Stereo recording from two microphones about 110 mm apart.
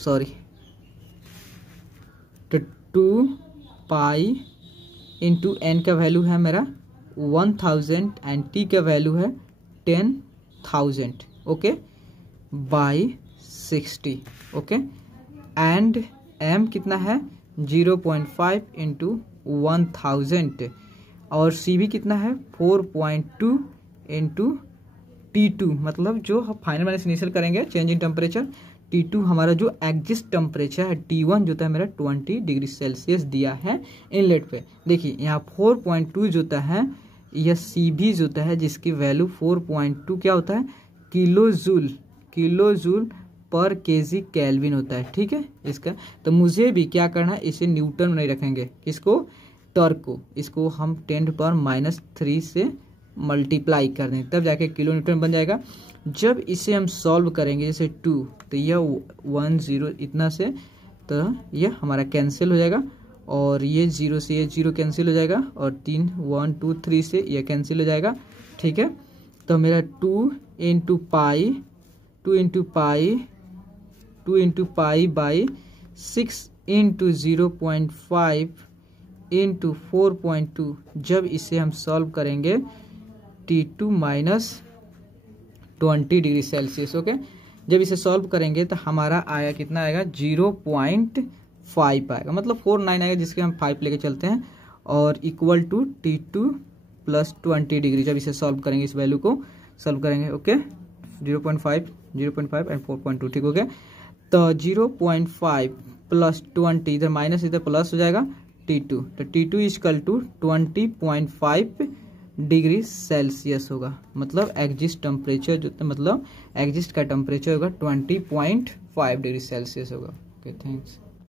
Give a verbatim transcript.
Sorry तो to pi into N का value है मेरा वन थाउजेंड एंड टी का वैल्यू है ten thousand okay by sixty okay and M कितना है zero point five into one thousand और सी भी कितना है four point two into T to मतलब जो हम फाइनल माइनस इनिशियल करेंगे change in temperature T to हमारा जो एग्जिस्ट टेम्परेचर है टी वन जो था मेरा ट्वेंटी डिग्री सेल्सियस दिया है इनलेट पे। देखिए यहाँ फोर पॉइंट टू जो है यह सी भी जो है जिसकी वैल्यू फोर पॉइंट टू क्या होता है किलो जूल किलो जूल पर केजी केल्विन होता है ठीक है इसका। तो मुझे भी क्या करना है इसे न्यूटन में नहीं रखेंगे किसको टॉर्क को इसको हम टेन पर माइनस थ्री से मल्टीप्लाई कर दें तब जाके किलो न्यूटन बन जाएगा। जब इसे हम सॉल्व करेंगे जैसे टू तो यह वन जीरो इतना से तो यह हमारा कैंसिल हो जाएगा और ये जीरो से ये जीरो कैंसिल हो जाएगा और तीन वन टू थ्री से यह कैंसिल हो जाएगा ठीक है। तो मेरा two into pi two into pi two into pi by six into zero point five into four point two जब इसे हम सॉल्व करेंगे T to minus twenty degree Celsius okay. जब इसे सॉल्व करेंगे तो हमारा आएगा कितना आएगा जीरो पॉइंट फाइव आएगा मतलब फोर नाइन आएगा जिसके हम फाइव लेके चलते हैं और equal to T two plus twenty degree जब इसे सॉल्व करेंगे इस वैल्यू को सॉल्व करेंगे okay zero point five zero point five and four point two ठीक हो गया। तो zero point five plus twenty इधर माइनस इधर प्लस हो जाएगा टी टू तो T to is equal to twenty point five degree Celsius होगा मतलब एग्जिस्ट टेम्परेचर जो मतलब एग्जिस्ट का टेम्परेचर होगा twenty point five degree Celsius होगा ओके थैंक्स।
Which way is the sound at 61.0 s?
40° right (ahead or behind).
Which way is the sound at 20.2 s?
30° right (ahead or behind).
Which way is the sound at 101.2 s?
25° right (ahead or behind).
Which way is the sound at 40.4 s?
25° right (ahead or behind).